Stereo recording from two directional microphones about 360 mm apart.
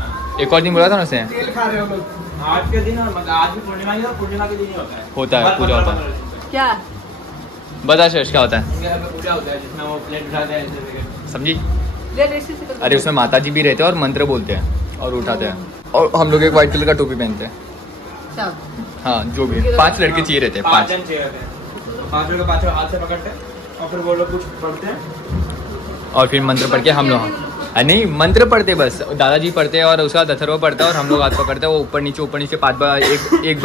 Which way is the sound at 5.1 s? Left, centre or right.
Centre.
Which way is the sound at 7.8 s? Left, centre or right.
Centre.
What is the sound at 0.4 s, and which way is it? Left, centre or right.
Speech, centre.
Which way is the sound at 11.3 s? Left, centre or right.
Centre.